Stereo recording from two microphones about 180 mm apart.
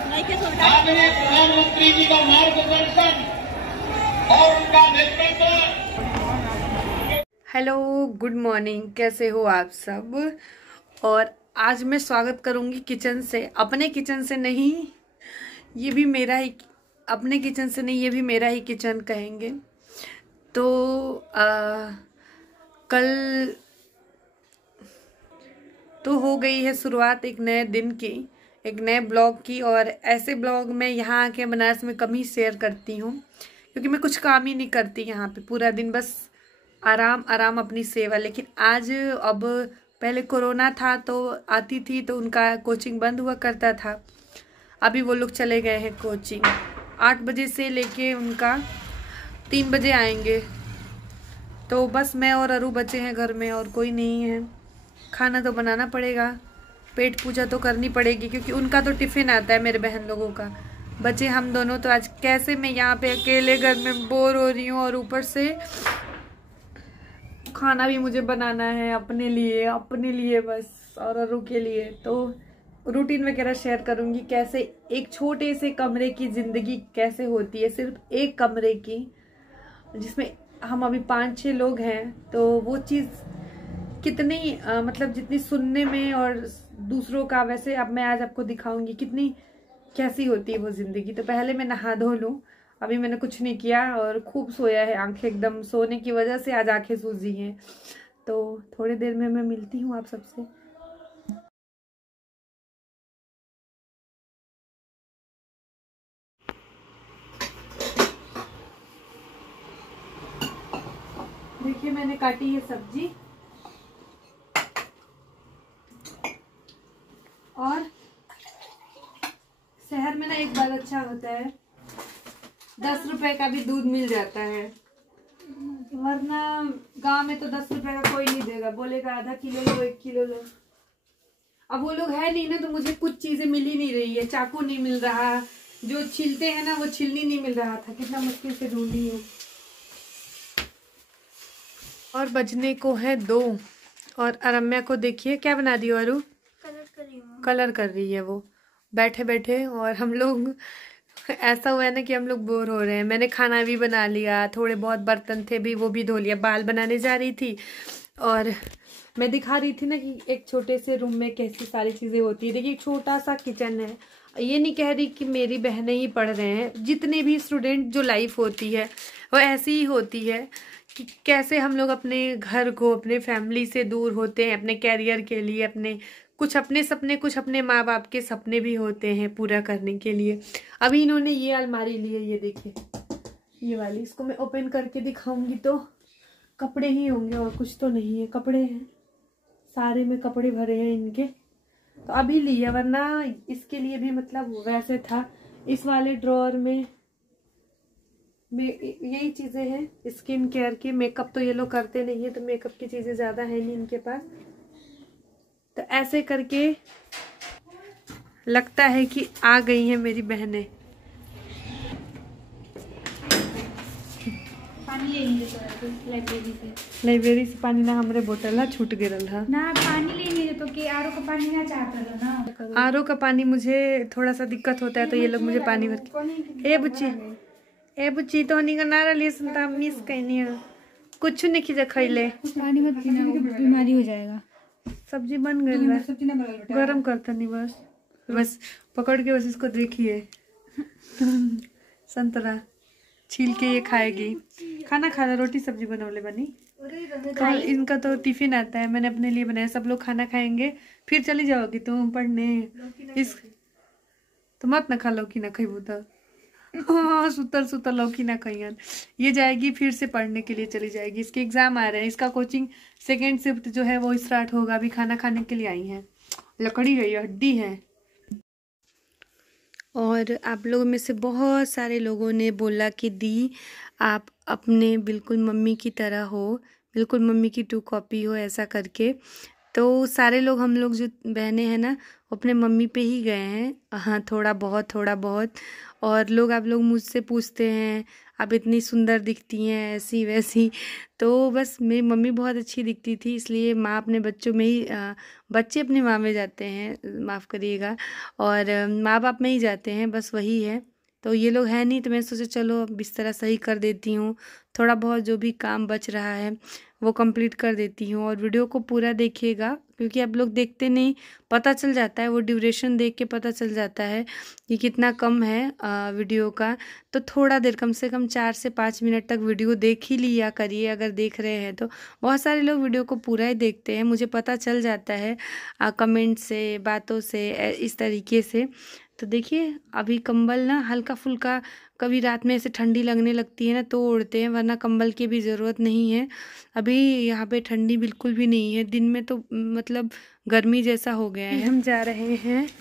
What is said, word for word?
माननीय प्रधानमंत्री जी का मार्गदर्शन और उनका नेतृत्व। हेलो, गुड मॉर्निंग, कैसे हो आप सब। और आज मैं स्वागत करूंगी किचन से, अपने किचन से नहीं, ये भी मेरा ही, अपने किचन से नहीं, ये भी मेरा ही किचन कहेंगे। तो आ, कल तो हो गई है शुरुआत एक नए दिन की, एक नए ब्लॉग की। और ऐसे ब्लॉग मैं यहाँ आके बनारस में कम ही शेयर करती हूँ, क्योंकि मैं कुछ काम ही नहीं करती यहाँ पे, पूरा दिन बस आराम आराम अपनी सेवा। लेकिन आज, अब पहले कोरोना था तो आती थी, तो उनका कोचिंग बंद हुआ करता था। अभी वो लोग चले गए हैं कोचिंग, आठ बजे से लेके उनका तीन बजे आएंगे। तो बस मैं और अरू बचे हैं घर में, और कोई नहीं है। खाना तो बनाना पड़ेगा, पेट पूजा तो करनी पड़ेगी, क्योंकि उनका तो टिफ़िन आता है, मेरे बहन लोगों का। बचे हम दोनों। तो आज कैसे मैं यहाँ पे अकेले घर में बोर हो रही हूँ, और ऊपर से खाना भी मुझे बनाना है अपने लिए, अपने लिए बस, और अरू के लिए। तो रूटीन वगैरह शेयर करूँगी, कैसे एक छोटे से कमरे की ज़िंदगी कैसे होती है, सिर्फ एक कमरे की, जिसमें हम अभी पाँच छः लोग हैं। तो वो चीज़ कितनी आ, मतलब जितनी सुनने में और दूसरों का, वैसे अब मैं आज आपको दिखाऊंगी कितनी कैसी होती है वो ज़िंदगी। तो पहले मैं नहा धो लूँ, अभी मैंने कुछ नहीं किया और खूब सोया है, आंखें एकदम सोने की वजह से आज आंखें सूजी हैं। तो थोड़ी देर में मैं मिलती हूँ आप सबसे। देखिए मैंने काटी है सब्जी, और शहर में ना एक बात अच्छा होता है, दस रुपए का भी दूध मिल जाता है, वरना गांव में तो दस रुपए का कोई नहीं देगा, बोलेगा आधा किलो लो, एक किलो लो। अब वो लोग है नहीं ना, तो मुझे कुछ चीजें मिल ही नहीं रही है। चाकू नहीं मिल रहा, जो छिलते हैं ना वो छिलनी नहीं मिल रहा था, कितना मुश्किल से ढूंढी हूँ। और बजने को है दो, और अरम्या को देखिए क्या बना दी अरू, कलर कर रही हूँ, कलर कर रही है वो बैठे बैठे। और हम लोग ऐसा हुआ है ना कि हम लोग बोर हो रहे हैं। मैंने खाना भी बना लिया, थोड़े बहुत बर्तन थे भी वो भी धो लिया, बाल बनाने जा रही थी। और मैं दिखा रही थी ना कि एक छोटे से रूम में कैसी सारी चीज़ें होती है। देखिए छोटा सा किचन है, ये नहीं कह रही कि मेरी बहनें ही पढ़ रहे हैं, जितने भी स्टूडेंट जो लाइफ होती है वो ऐसी ही होती है कि कैसे हम लोग अपने घर को, अपने फैमिली से दूर होते हैं, अपने कैरियर के लिए, अपने कुछ अपने सपने, कुछ अपने माँ बाप के सपने भी होते हैं पूरा करने के लिए। अभी इन्होंने ये अलमारी ली है, ये देखिए ये वाली, इसको मैं ओपन करके दिखाऊंगी तो कपड़े ही होंगे और कुछ तो नहीं है, कपड़े हैं। सारे में कपड़े भरे हैं इनके, तो अभी लिए, वरना इसके लिए भी मतलब वैसे था। इस वाले ड्रॉअर में में यही चीजें हैं स्किन केयर की। मेकअप तो ये लोग करते नहीं है, तो मेकअप की चीजें ज्यादा है नहीं इनके पास। तो ऐसे करके लगता है कि आ गई हैं मेरी बहनें। पानी लाइब्रेरी से लाइब्रेरी से पानी ना हमरे बोतल है छूट गिरल है ना, पानी लेने तो के आरो का पानी ना चाहता था ना। आरो का पानी मुझे थोड़ा सा दिक्कत होता है, तो ये लोग मुझे पानी भर के ए बुच्ची ए बुच्ची तो नहीं करना रही सुनता हम मिस कहनी है कुछ नहीं खींचा खैले पानी मत पीना, बीमारी हो जाएगा। सब्जी बन गई है, गरम करता नहीं बस बस पकड़ के बस इसको देखिए। संतरा छील के ये खाएगी। खाना खा रहा, रोटी सब्जी बनौले बनी। कल इनका तो टिफिन आता है, मैंने अपने लिए बनाया। सब लोग खाना खाएंगे फिर चली जाओगी तुम पढ़ने। इस तो मत न खा लौकी ना खेबू तो हाँ सुतल सुतल लौकी ना खइयन। ये जाएगी फिर से पढ़ने के लिए चली जाएगी। इसके एग्जाम आ रहे हैं, इसका कोचिंग सेकेंड शिफ्ट जो है वो स्टार्ट होगा। अभी खाना खाने के लिए आई हैं। लकड़ी है, ये हड्डी है। और आप लोगों में से बहुत सारे लोगों ने बोला कि दी आप अपने बिल्कुल मम्मी की तरह हो, बिल्कुल मम्मी की टू कॉपी हो, ऐसा करके। तो सारे लोग हम लोग जो बहनें हैं ना अपने मम्मी पे ही गए हैं। हाँ थोड़ा बहुत थोड़ा बहुत। और लोग आप लोग मुझसे पूछते हैं आप इतनी सुंदर दिखती हैं ऐसी वैसी, तो बस मेरी मम्मी बहुत अच्छी दिखती थी, इसलिए माँ अपने बच्चों में ही आ, बच्चे अपनी माँ में जाते हैं, माफ़ करिएगा, और माँ बाप में ही जाते हैं, बस वही है। तो ये लोग हैं नहीं, तो मैं सोचा चलो बिस्तर सही कर देती हूँ, थोड़ा बहुत जो भी काम बच रहा है वो कंप्लीट कर देती हूँ। और वीडियो को पूरा देखिएगा, क्योंकि आप लोग देखते नहीं, पता चल जाता है, वो ड्यूरेशन देख के पता चल जाता है कि कितना कम है आ, वीडियो का। तो थोड़ा देर, कम से कम चार से पाँच मिनट तक वीडियो देख ही लिया करिए अगर देख रहे हैं तो। बहुत सारे लोग वीडियो को पूरा ही देखते हैं, मुझे पता चल जाता है आ, कमेंट से, बातों से, इस तरीके से। तो देखिए अभी कंबल ना हल्का फुल्का कभी रात में ऐसे ठंडी लगने लगती है ना तो ओढ़ते हैं, वरना कंबल की भी ज़रूरत नहीं है। अभी यहाँ पे ठंडी बिल्कुल भी नहीं है, दिन में तो मतलब गर्मी जैसा हो गया है। हम जा रहे हैं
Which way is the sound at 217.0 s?
5° right (ahead or behind).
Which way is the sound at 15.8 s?
5° right (ahead or behind).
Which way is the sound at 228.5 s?
Centre (ahead or behind).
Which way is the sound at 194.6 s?
25° left (ahead or behind).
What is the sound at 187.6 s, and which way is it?
Speech, 30° left (ahead or behind).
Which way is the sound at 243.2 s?
Centre (ahead or behind).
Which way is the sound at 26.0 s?
Centre (ahead or behind).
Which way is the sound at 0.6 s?
80° left.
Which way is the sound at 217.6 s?
5° left (ahead or behind).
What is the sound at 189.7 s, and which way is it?
Speech, 35° left (ahead or behind).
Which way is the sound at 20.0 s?
5° left (ahead or behind).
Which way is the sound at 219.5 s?
10° left (ahead or behind).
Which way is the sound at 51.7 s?
5° left (ahead or behind).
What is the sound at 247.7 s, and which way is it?
Speech, centre (ahead or behind).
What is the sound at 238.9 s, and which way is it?
Speech, 10° right (ahead or behind).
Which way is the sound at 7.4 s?
5° left (ahead or behind).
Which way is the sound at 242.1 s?
15° right (ahead or behind).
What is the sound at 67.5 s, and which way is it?
Speech, 5° left (ahead or behind).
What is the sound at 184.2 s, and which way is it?
Speech, 10° left (ahead or behind).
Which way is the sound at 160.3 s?
25° left (ahead or behind).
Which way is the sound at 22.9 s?
Centre (ahead or behind).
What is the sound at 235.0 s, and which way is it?
Speech, 10° left (ahead or behind).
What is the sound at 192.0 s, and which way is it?
Speech, 15° left (ahead or behind).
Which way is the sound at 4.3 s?
75° left (ahead or behind).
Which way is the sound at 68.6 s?
10° left (ahead or behind).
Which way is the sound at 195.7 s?
40° left (ahead or behind).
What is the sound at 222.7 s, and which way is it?
Speech, centre (ahead or behind).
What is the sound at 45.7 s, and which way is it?
Speech, centre (ahead or behind).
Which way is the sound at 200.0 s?
Centre (ahead or behind).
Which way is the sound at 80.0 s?
5° left (ahead or behind).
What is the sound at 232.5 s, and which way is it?
Speech, 50° left (ahead or behind).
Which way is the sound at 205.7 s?
Centre (ahead or behind).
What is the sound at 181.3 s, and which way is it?
Speech, 25° left (ahead or behind).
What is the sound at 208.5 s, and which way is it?
Speech, centre (ahead or behind).